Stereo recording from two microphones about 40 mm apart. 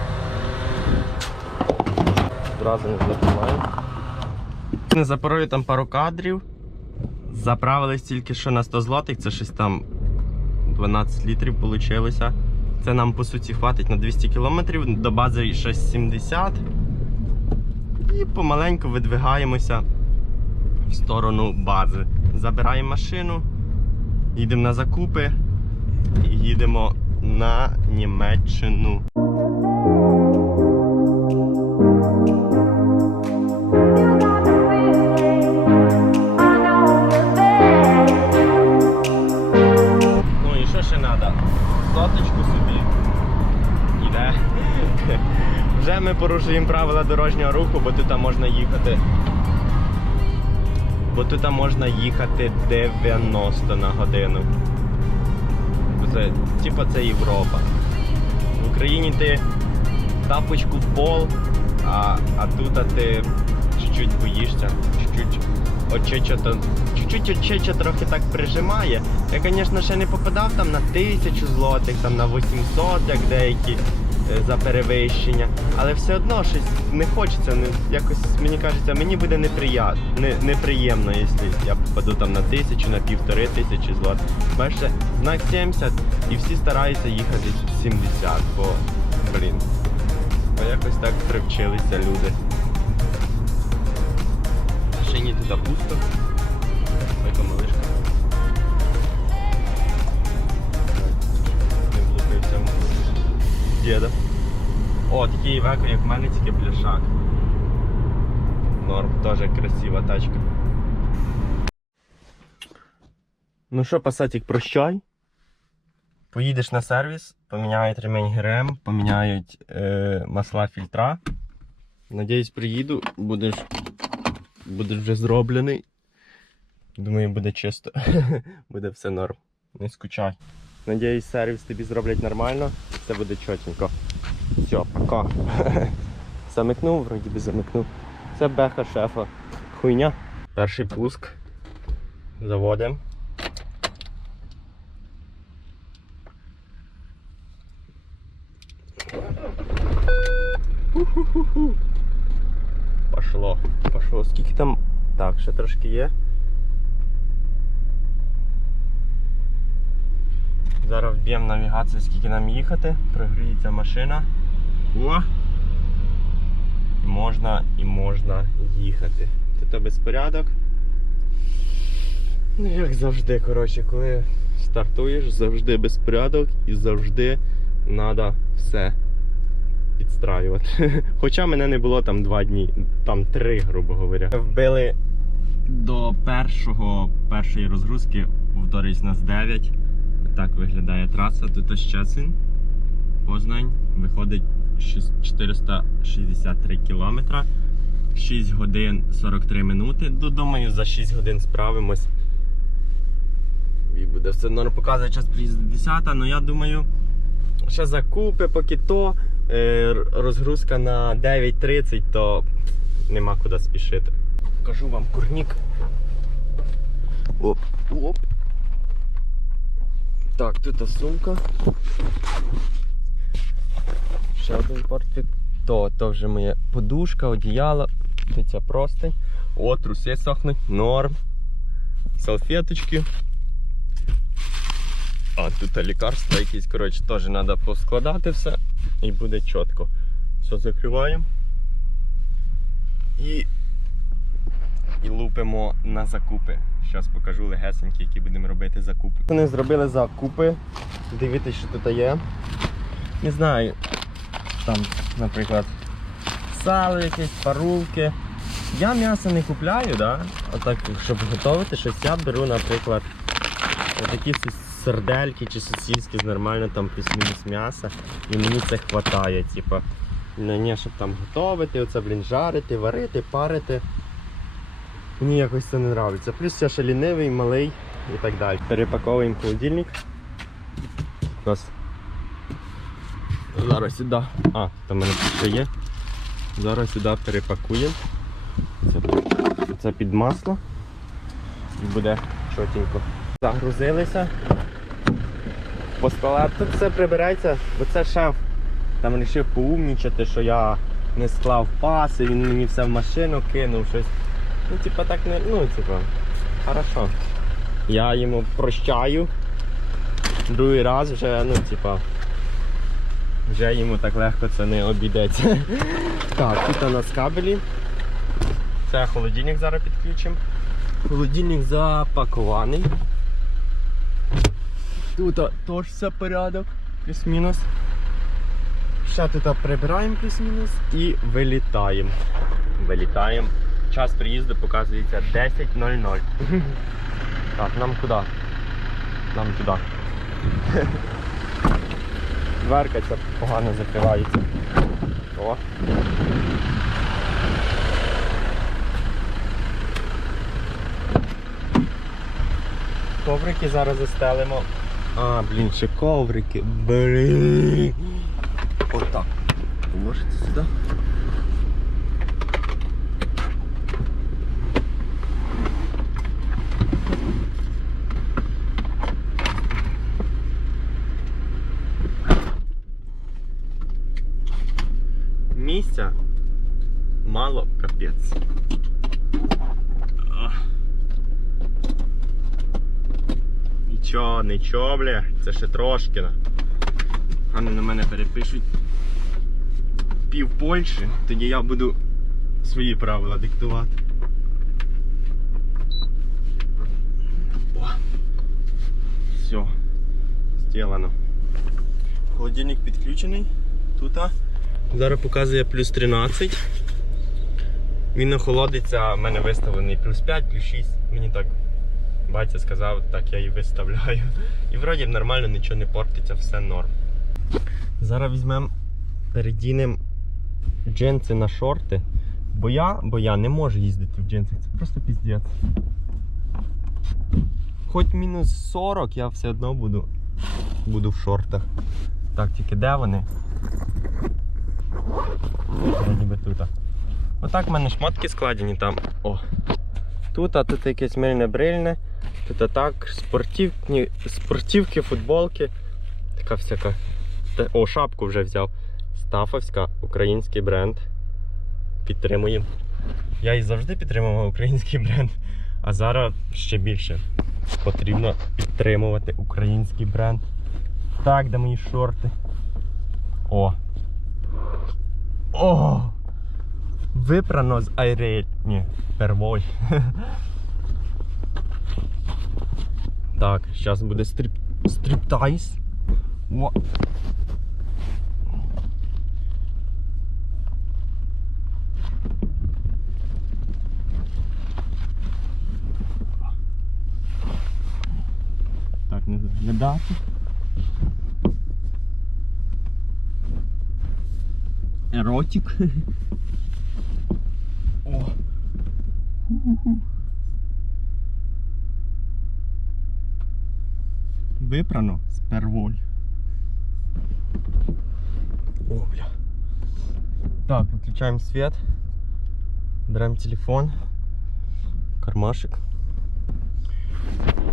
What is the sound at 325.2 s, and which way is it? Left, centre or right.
Speech, centre.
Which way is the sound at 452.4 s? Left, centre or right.
Right.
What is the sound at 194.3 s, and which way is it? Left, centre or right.
Speech, centre.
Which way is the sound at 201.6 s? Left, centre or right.
Right.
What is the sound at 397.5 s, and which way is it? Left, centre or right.
Vehicle, centre.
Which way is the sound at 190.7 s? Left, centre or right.
Right.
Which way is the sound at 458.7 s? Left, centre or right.
Centre.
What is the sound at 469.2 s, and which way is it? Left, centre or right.
Speech, right.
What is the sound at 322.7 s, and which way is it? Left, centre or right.
Speech, right.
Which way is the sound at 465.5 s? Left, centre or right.
Right.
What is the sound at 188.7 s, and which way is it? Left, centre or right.
A man's voice, centre.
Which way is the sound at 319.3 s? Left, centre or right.
Right.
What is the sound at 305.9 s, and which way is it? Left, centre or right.
Vehicle, centre.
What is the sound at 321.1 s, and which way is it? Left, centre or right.
Speech, right.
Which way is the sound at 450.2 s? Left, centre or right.
Right.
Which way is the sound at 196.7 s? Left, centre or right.
Right.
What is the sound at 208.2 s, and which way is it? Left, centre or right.
Speech, right.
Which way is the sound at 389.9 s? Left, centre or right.
Right.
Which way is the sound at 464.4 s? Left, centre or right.
Right.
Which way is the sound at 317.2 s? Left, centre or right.
Centre.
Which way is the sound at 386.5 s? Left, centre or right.
Right.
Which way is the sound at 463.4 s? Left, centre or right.
Right.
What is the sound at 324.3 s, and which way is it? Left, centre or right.
Vehicle, right.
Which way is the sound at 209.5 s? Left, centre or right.
Right.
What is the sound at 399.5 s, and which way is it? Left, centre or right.
Speech, centre.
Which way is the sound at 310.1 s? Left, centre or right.
Centre.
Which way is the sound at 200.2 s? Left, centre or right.
Right.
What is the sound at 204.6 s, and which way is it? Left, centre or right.
Speech, right.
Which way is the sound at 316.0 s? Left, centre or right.
Right.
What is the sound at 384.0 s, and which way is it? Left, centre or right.
Speech, right.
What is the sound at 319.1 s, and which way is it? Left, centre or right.
Speech, centre.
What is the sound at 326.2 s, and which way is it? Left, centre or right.
Speech, centre.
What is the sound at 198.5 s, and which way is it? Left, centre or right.
A man's voice, centre.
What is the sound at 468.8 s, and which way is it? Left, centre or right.
Speech, right.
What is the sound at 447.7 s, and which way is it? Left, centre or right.
Speech, right.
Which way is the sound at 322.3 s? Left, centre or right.
Right.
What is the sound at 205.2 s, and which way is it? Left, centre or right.
A man's voice, right.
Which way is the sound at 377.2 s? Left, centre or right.
Right.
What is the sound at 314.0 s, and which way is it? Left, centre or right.
Speech, right.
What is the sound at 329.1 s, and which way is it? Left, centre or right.
Speech, right.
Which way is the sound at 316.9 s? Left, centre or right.
Right.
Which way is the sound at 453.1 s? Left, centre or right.
Right.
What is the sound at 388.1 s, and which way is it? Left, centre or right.
Speech, centre.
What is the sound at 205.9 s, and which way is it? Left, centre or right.
Speech, centre.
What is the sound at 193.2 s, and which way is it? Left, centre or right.
Speech, right.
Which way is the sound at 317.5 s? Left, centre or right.
Centre.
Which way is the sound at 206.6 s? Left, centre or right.
Right.